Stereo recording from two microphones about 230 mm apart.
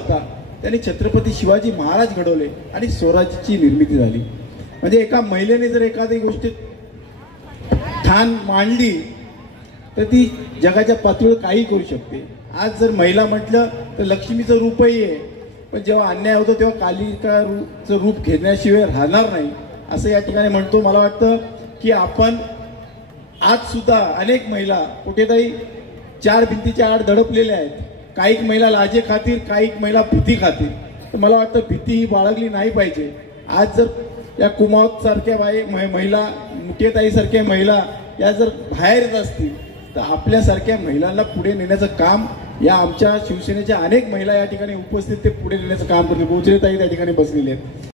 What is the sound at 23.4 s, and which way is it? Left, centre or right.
A man's voice, left.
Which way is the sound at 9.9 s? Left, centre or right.
Left.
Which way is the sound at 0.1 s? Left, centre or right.
Left.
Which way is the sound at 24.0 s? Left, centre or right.
Left.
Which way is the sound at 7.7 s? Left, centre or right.
Left.